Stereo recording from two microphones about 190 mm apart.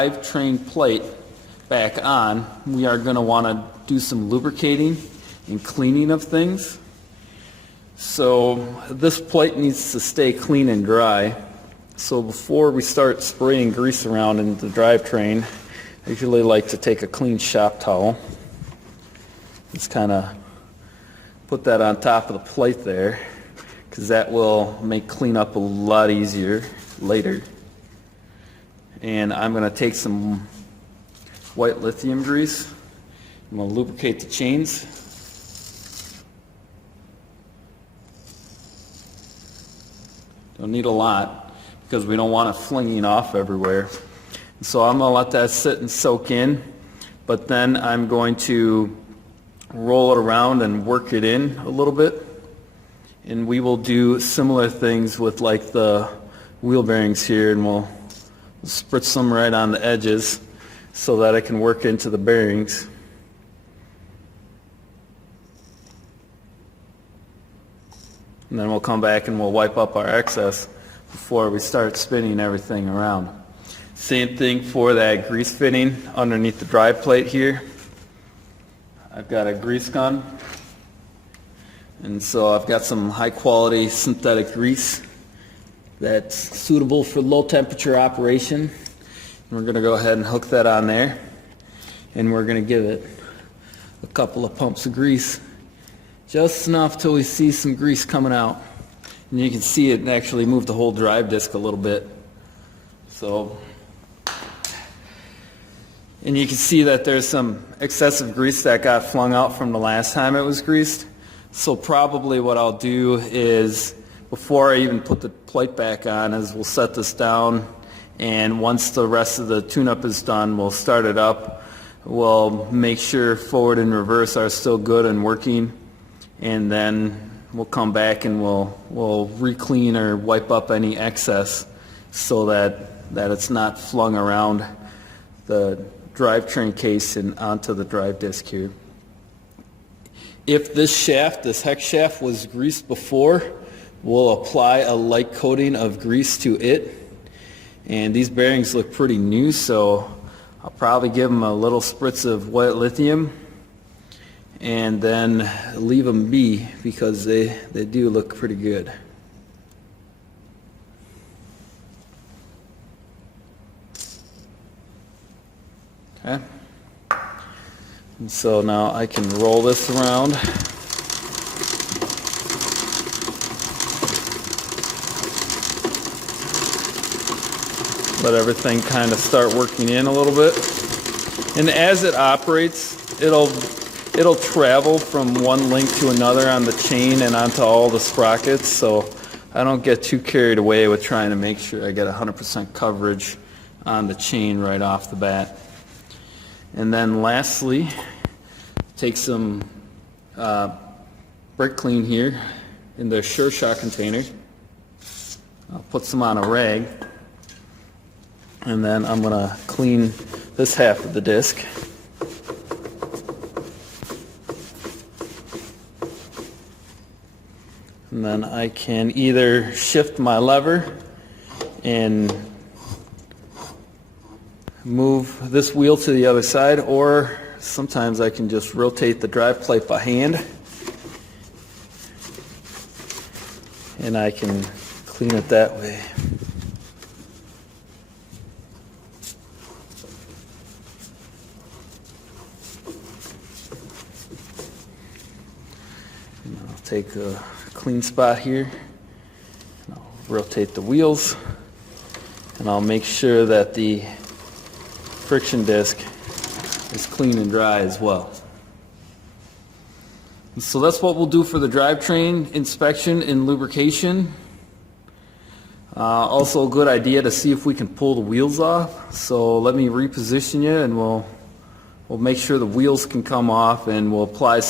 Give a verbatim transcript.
drivetrain plate back on, we are going to want to do some lubricating and cleaning of things. So this plate needs to stay clean and dry. So before we start spraying grease around in the drivetrain, I usually like to take a clean shop towel. Just kind of put that on top of the plate there, because that will make cleanup a lot easier later. And I'm going to take some white lithium grease. I'm going to lubricate the chains. Don't need a lot because we don't want it flinging off everywhere. So I'm going to let that sit and soak in, but then I'm going to roll it around and work it in a little bit. And we will do similar things with like the wheel bearings here, and we'll spritz some right on the edges so that it can work into the bearings. And then we'll come back and we'll wipe up our excess before we start spinning everything around. Same thing for that grease fitting underneath the drive plate here. I've got a grease gun, and so I've got some high quality synthetic grease that's suitable for low temperature operation. And we're going to go ahead and hook that on there, and we're going to give it a couple of pumps of grease, just enough till we see some grease coming out. And you can see it actually move the whole drive disc a little bit. So, and you can see that there's some excessive grease that got flung out from the last time it was greased. So probably what I'll do is, before I even put the plate back on, is we'll set this down, and once the rest of the tune-up is done, we'll start it up. We'll make sure forward and reverse are still good and working, and then we'll come back and we'll we'll re-clean or wipe up any excess so that that it's not flung around the drivetrain case and onto the drive disc here. If this shaft, this hex shaft, was greased before, we'll apply a light coating of grease to it. And these bearings look pretty new, so I'll probably give them a little spritz of white lithium and then leave them be, because they, they do look pretty good. Okay. And so now I can roll this around. Let everything kind of start working in a little bit. And as it operates, it'll it'll travel from one link to another on the chain and onto all the sprockets, so I don't get too carried away with trying to make sure I get one hundred percent coverage on the chain right off the bat. And then lastly, take some uh, brake clean here in the Sure Shot container. I'll put some on a rag, and then I'm going to clean this half of the disc. And then I can either shift my lever and move this wheel to the other side, or sometimes I can just rotate the drive plate by hand and I can clean it that way. And I'll take a clean spot here and I'll rotate the wheels, and I'll make sure that the friction disc is clean and dry as well. And so that's what we'll do for the drivetrain inspection and lubrication. Uh, also a good idea to see if we can pull the wheels off. So let me reposition you, and we'll we'll make sure the wheels can come off, and we'll apply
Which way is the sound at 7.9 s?
15° left (ahead or behind).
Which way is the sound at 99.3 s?
25° left (ahead or behind).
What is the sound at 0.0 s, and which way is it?
A man's voice, 25° left (ahead or behind).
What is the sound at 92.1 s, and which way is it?
A man's voice, 40° left (ahead or behind).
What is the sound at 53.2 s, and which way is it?
Speech, 5° right (ahead or behind).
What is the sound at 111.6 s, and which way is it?
A man's voice, 35° left (ahead or behind).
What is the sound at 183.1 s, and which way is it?
A man's voice, 5° left (ahead or behind).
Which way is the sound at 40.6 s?
30° left (ahead or behind).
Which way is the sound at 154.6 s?
10° left (ahead or behind).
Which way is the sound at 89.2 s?
30° left (ahead or behind).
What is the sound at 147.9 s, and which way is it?
A man's voice, 50° left (ahead or behind).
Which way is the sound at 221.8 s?
10° left (ahead or behind).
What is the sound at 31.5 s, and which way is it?
Speech, 15° left (ahead or behind).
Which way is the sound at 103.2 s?
10° left (ahead or behind).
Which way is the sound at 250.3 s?
10° left (ahead or behind).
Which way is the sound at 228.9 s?
10° left (ahead or behind).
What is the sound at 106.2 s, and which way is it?
A man's voice, 35° left (ahead or behind).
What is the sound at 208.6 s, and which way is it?
Speech, 10° left (ahead or behind).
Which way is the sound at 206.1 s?
20° left (ahead or behind).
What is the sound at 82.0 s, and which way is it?
Speech, 10° left (ahead or behind).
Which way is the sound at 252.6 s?
5° left (ahead or behind).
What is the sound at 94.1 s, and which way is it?
A man's voice, 45° left (ahead or behind).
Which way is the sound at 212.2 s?
Centre (ahead or behind).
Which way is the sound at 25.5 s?
Centre (ahead or behind).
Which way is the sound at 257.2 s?
25° left (ahead or behind).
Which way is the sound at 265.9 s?
25° left (ahead or behind).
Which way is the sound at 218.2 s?
10° left (ahead or behind).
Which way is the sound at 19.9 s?
15° left (ahead or behind).